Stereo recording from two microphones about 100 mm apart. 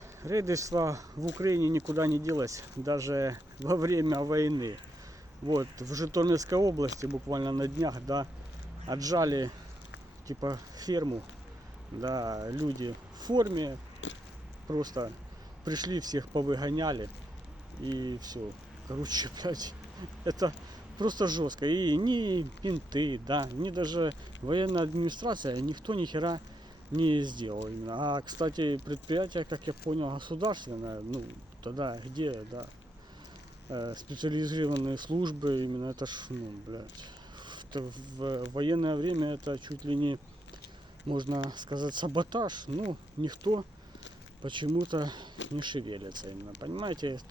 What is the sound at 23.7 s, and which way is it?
Speech, 45° right (ahead or behind).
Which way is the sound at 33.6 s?
50° right (ahead or behind).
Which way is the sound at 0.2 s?
30° right (ahead or behind).